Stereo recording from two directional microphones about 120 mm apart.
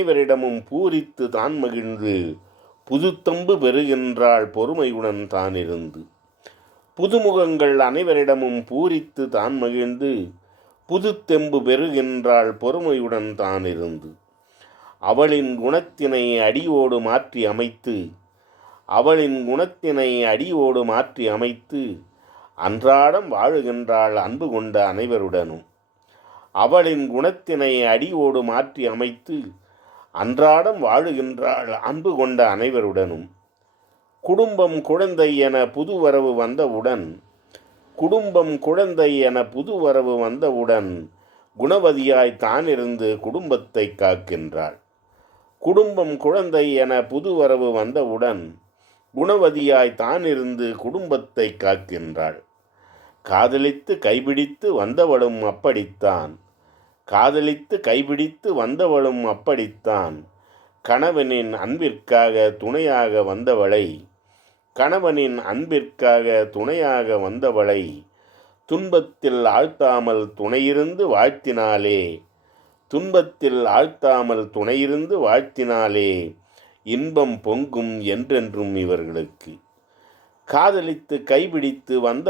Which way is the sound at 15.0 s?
30° right (ahead or behind).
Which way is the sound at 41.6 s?
25° right (ahead or behind).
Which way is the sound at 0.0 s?
35° right (ahead or behind).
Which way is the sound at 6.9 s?
30° right (ahead or behind).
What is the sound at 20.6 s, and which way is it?
A man's voice, 30° right (ahead or behind).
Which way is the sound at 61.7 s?
30° right (ahead or behind).